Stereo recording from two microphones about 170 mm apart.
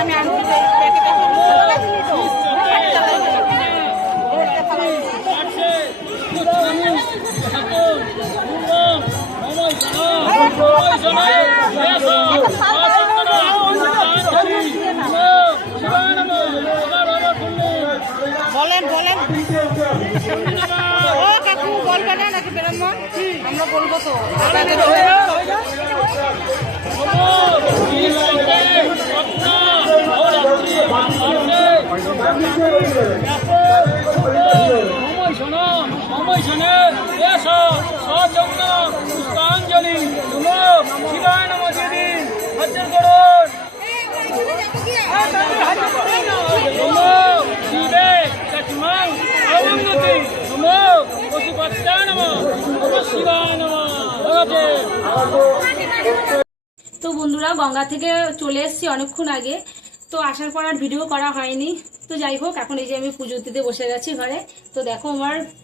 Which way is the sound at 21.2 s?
50° right (ahead or behind).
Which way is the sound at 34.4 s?
30° right (ahead or behind).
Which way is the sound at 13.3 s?
20° right (ahead or behind).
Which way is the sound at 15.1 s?
30° right (ahead or behind).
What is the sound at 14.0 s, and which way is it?
Music, 40° right (ahead or behind).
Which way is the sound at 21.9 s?
60° right (ahead or behind).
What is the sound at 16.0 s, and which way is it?
Chatter, 25° right (ahead or behind).